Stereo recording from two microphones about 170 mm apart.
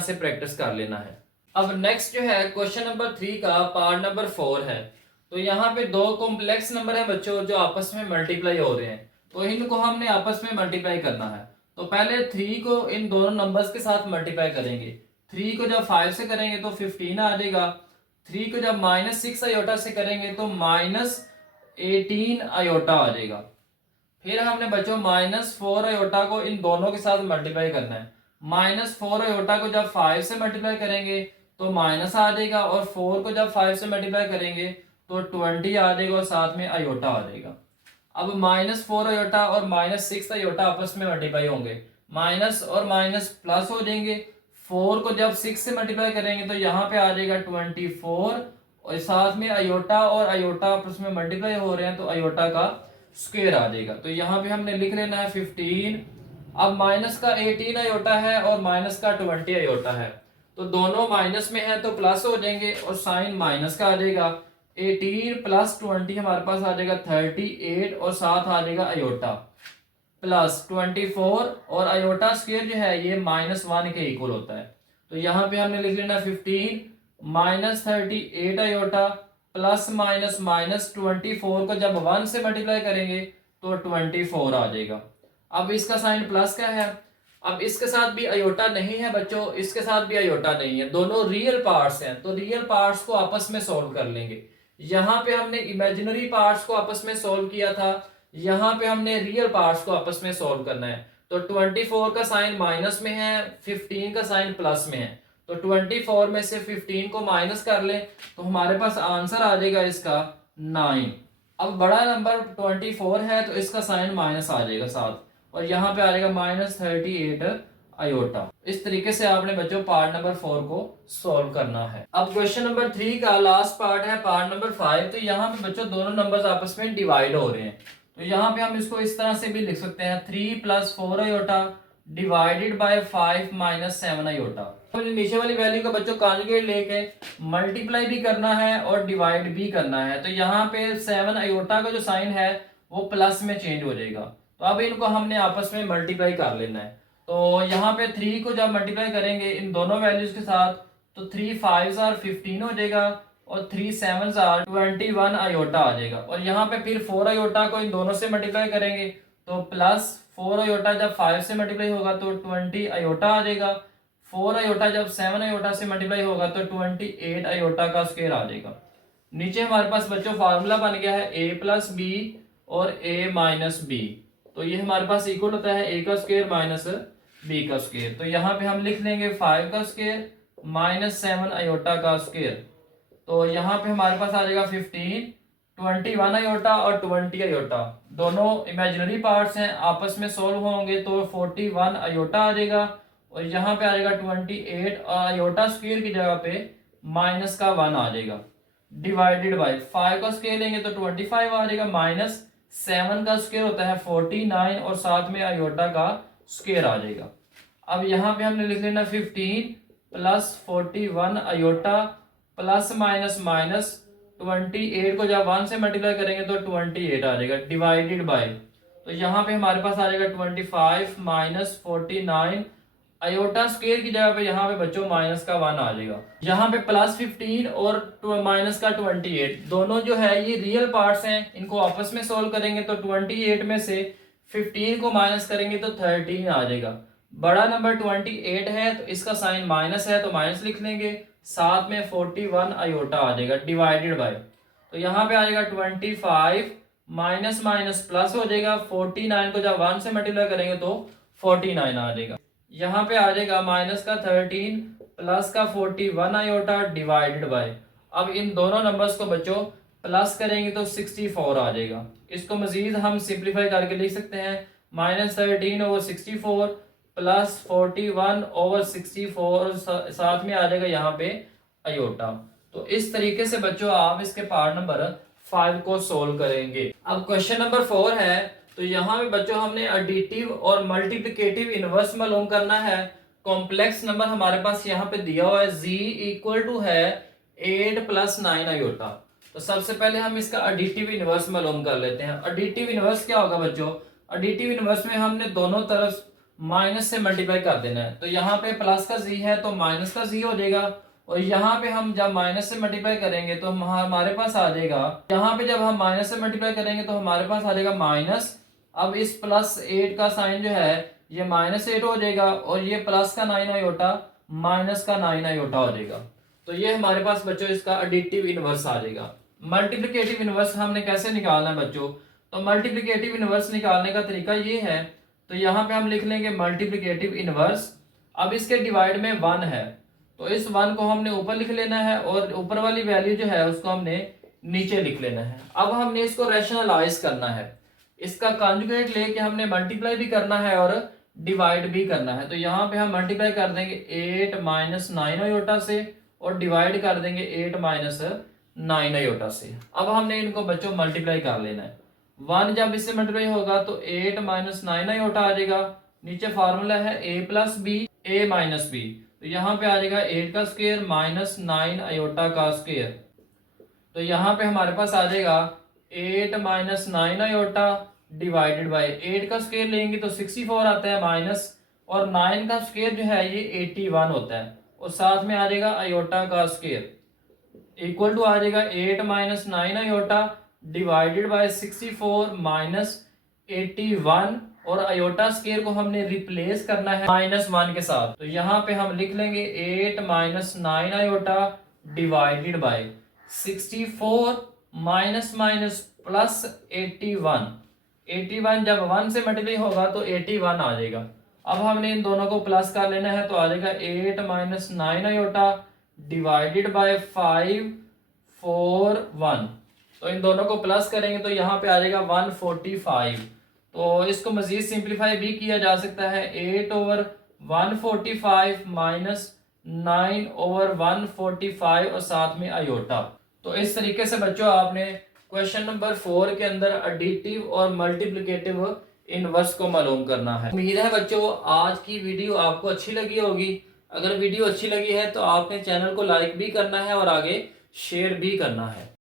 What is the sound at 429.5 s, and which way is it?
Speech, 25° left (ahead or behind).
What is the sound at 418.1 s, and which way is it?
Speech, centre (ahead or behind).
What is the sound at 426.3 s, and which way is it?
Speech, 20° left (ahead or behind).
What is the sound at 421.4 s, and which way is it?
Speech, centre (ahead or behind).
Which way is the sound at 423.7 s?
10° left (ahead or behind).